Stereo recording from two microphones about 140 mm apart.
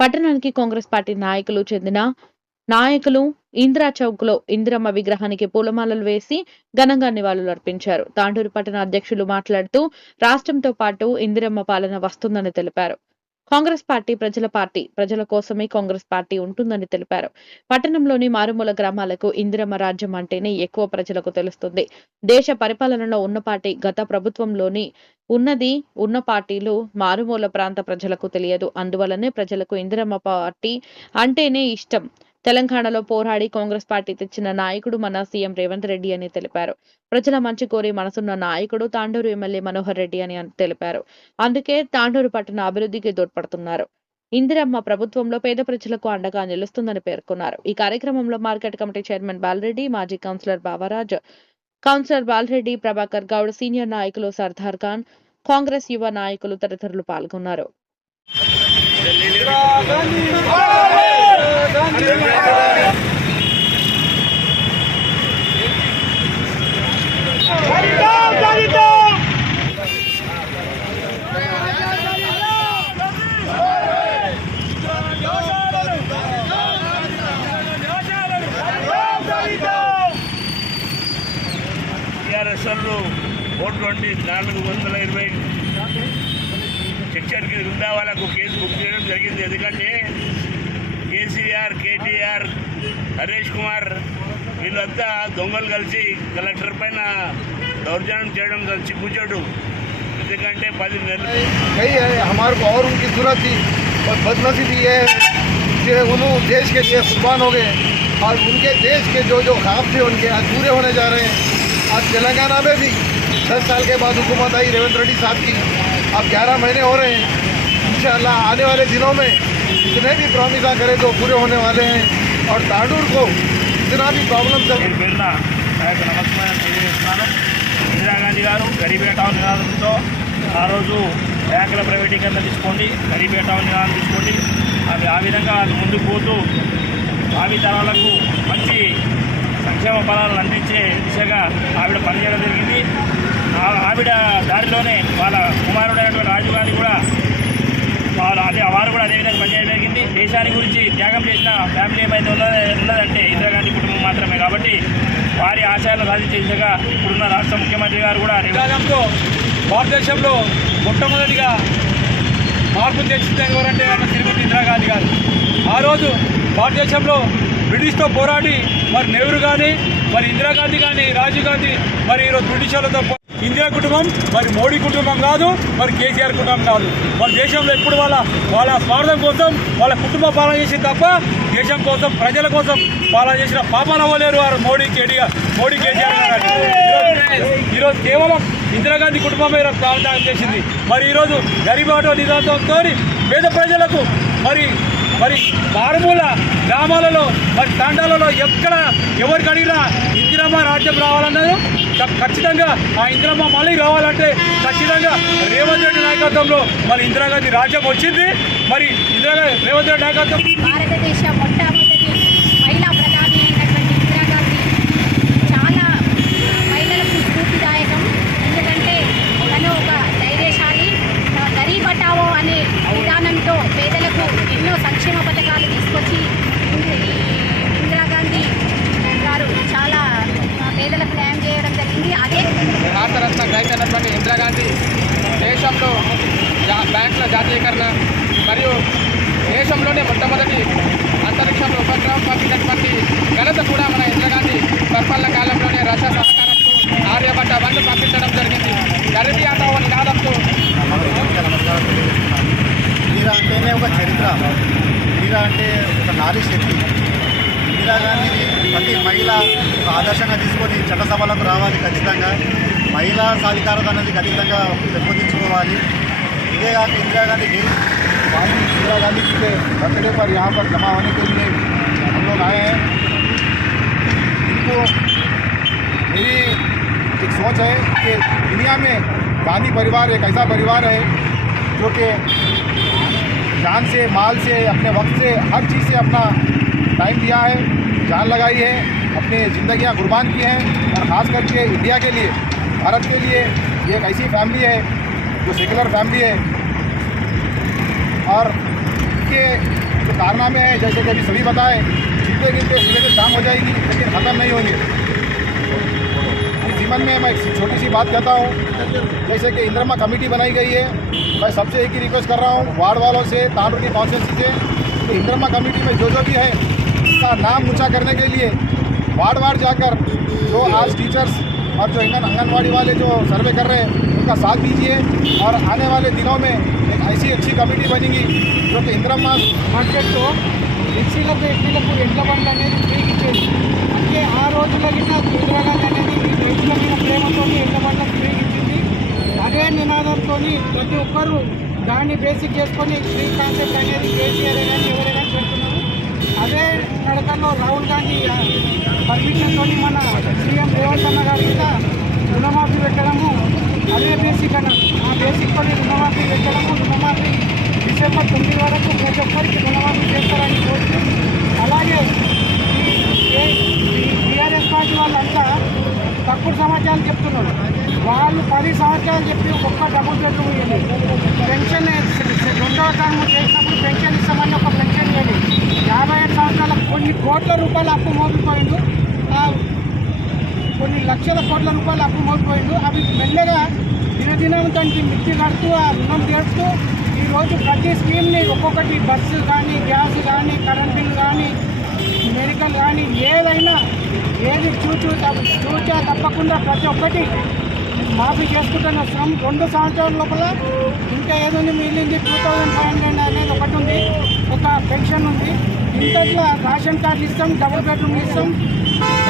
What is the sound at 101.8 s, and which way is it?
Speech, 30° right (ahead or behind).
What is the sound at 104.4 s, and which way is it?
Speech, 30° right (ahead or behind).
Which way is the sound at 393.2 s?
45° right (ahead or behind).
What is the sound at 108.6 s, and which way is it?
Speech, 30° right (ahead or behind).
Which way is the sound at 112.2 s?
25° right (ahead or behind).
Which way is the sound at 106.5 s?
25° right (ahead or behind).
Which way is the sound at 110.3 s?
30° right (ahead or behind).